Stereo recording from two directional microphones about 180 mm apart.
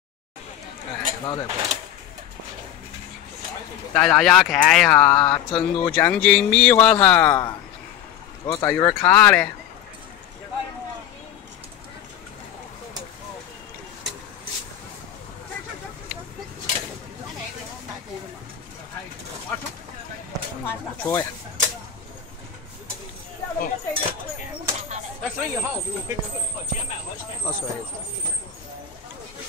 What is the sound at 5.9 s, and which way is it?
Speech, 10° left (ahead or behind).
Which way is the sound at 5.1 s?
25° left (ahead or behind).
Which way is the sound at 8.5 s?
15° left (ahead or behind).